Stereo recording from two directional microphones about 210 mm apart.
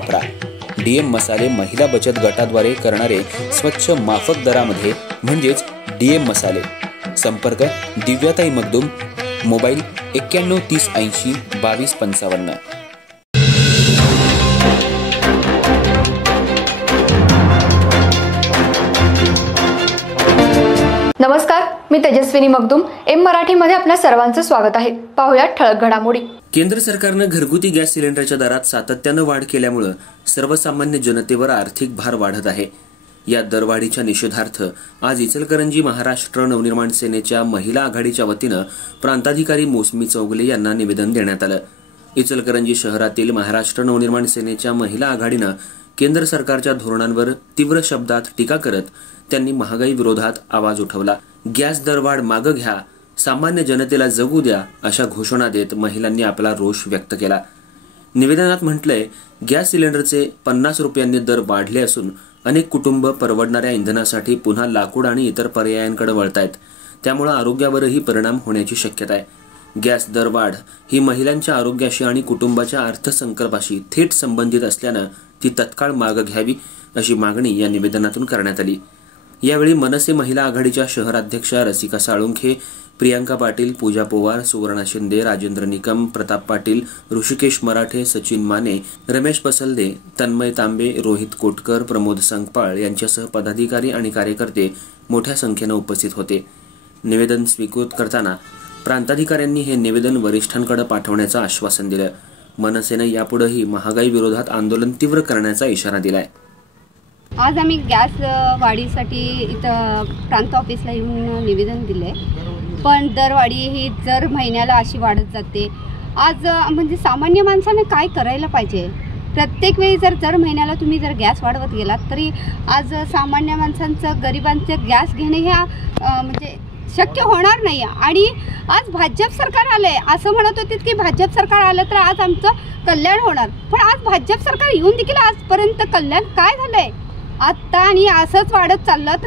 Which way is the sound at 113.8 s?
30° right (ahead or behind).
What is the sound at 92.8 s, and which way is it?
Speech, 45° left (ahead or behind).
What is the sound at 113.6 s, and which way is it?
Speech, 10° right (ahead or behind).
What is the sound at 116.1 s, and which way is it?
A woman's voice, 35° right (ahead or behind).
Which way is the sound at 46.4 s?
45° left (ahead or behind).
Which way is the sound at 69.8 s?
45° left (ahead or behind).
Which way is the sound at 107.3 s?
35° right (ahead or behind).